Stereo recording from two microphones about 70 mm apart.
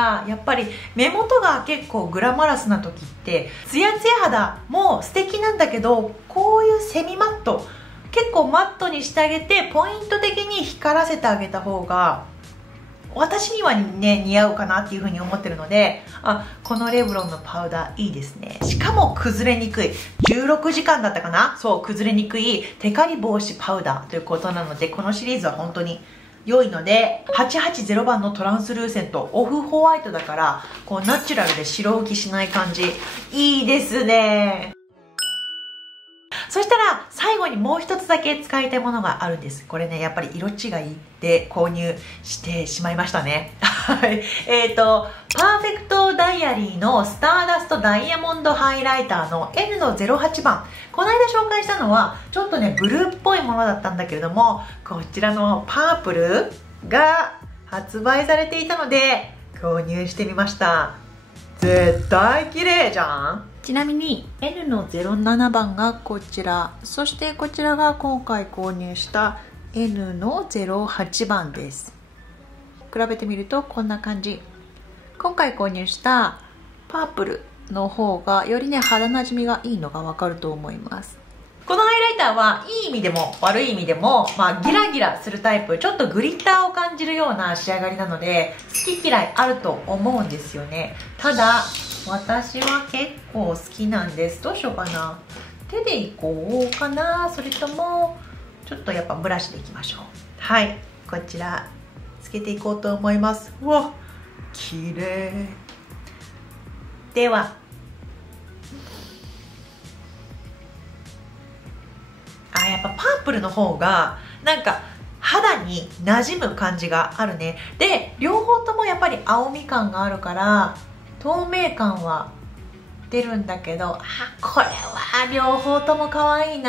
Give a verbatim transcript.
やっぱり目元が結構グラマラスな時ってツヤツヤ肌も素敵なんだけど、こういうセミマット結構マットにしてあげてポイント的に光らせてあげた方が私にはね似合うかなっていう風に思ってるので、あ、このレブロンのパウダーいいですね。しかも崩れにくい、じゅうろくじかんだったかな、そう崩れにくいテカリ防止パウダーということなので、このシリーズは本当に良いので、はちはちゼロばんのトランスルーセントオフホワイトだからこうナチュラルで白浮きしない感じ、いいですね。そしたら最後にもう一つだけ使いたいものがあるんです。これねやっぱり色違いで購入してしまいましたね。はいえっとパーフェクトダイアリーのスターダストダイヤモンドハイライターの エヌ のゼロはちばん、この間紹介したのはちょっとねブルーっぽいものだったんだけれども、こちらのパープルが発売されていたので購入してみました。絶対綺麗じゃん。ちなみに エヌ のゼロななばんがこちら、そしてこちらが今回購入した エヌ のゼロはちばんです。比べてみるとこんな感じ。今回購入したパープルの方がよりね肌なじみがいいのがわかると思います。このハイライターはいい意味でも悪い意味でも、まあ、ギラギラするタイプ、ちょっとグリッターを感じるような仕上がりなので好き嫌いあると思うんですよね。ただ私は結構好きなんです。どうしようかな、手でいこうかな、それともちょっとやっぱブラシでいきましょう。はい、こちらつけていこうと思います。うわ、綺麗。ではあ、やっぱパープルの方がなんか肌に馴染む感じがあるね。で両方ともやっぱり青み感があるから透明感は出るんだけど、あ、これは両方とも可愛いな。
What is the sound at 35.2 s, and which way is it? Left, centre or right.
Ding, centre.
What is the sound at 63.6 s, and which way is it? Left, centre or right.
A woman's voice, left.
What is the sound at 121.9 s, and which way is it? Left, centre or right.
A woman's voice, centre.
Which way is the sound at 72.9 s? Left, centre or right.
Left.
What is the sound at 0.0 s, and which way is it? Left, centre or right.
A woman's voice, centre.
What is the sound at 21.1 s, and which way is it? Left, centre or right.
Speech, centre.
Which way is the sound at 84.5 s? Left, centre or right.
Centre.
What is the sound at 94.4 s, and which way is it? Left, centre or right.
A woman's voice, left.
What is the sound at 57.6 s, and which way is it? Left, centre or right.
A woman's voice, centre.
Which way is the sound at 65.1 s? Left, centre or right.
Left.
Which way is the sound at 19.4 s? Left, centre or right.
Centre.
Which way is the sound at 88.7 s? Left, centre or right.
Centre.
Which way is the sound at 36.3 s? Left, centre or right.
Centre.